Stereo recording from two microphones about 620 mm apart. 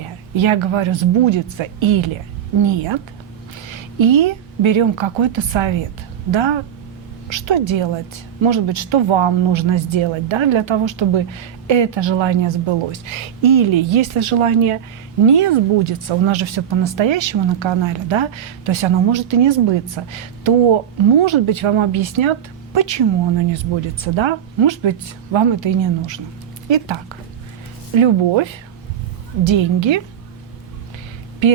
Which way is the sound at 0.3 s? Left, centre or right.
Right.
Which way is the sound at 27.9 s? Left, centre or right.
Right.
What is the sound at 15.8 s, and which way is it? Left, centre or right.
Speech, right.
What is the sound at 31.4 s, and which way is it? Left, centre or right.
Speech, right.